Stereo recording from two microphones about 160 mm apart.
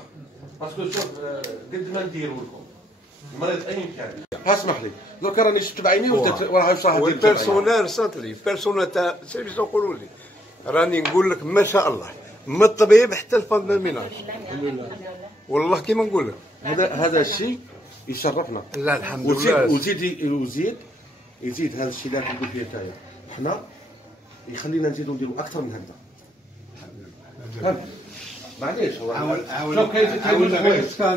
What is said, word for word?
باسكو شوف قد ما نديروا لكم المريض ايا كان. اسمح لي دوك راني شفت بعيني وانت راه صاحبي والبيرسونيل سانتري بيرسونيل تاع سيرفيس نقولوا لي راني نقول لك ما شاء الله من الطبيب حتى الفان الميناج والله كيما نقول لك هذا هذا الشيء يشرفنا. لا الحمد لله. وزيد وزيد يزيد هذا الشيء اللي كنقول فيه نتايا حنا يخلينا نزيدوا نديروا اكثر من هكذا. الحمد لله. معليش هو شوف كاين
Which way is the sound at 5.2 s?
60° left (ahead or behind).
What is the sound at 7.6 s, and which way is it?
A man's voice, centre (ahead or behind).